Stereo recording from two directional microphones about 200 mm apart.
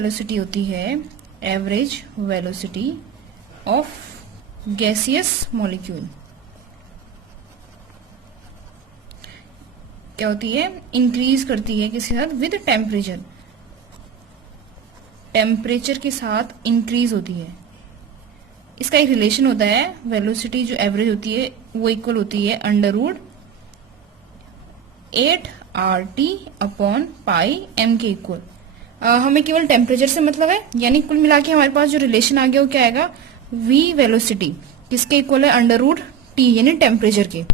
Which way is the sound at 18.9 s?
55° right (ahead or behind).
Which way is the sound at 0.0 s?
55° right (ahead or behind).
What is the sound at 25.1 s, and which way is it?
A woman's voice, 60° right (ahead or behind).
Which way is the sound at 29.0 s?
45° right (ahead or behind).